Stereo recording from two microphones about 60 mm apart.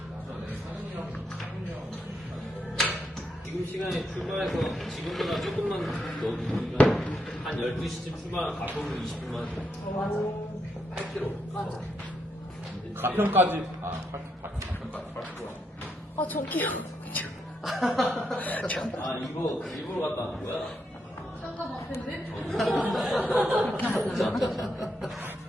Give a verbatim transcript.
지금 시간에 출발해서 지금보다 조금만 넣으니까 한 열두 시쯤 출발한 가평으로 이십 분만. 어, 맞아. 팔 킬로미터. 맞아. 가평까지. 아, 가평까지 팔 킬로미터. 아, 저기요. 아, 이거 일부러 갔다 온 거야? 상관 없는데?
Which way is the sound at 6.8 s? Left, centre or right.
Centre.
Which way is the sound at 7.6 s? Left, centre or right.
Centre.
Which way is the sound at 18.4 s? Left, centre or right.
Left.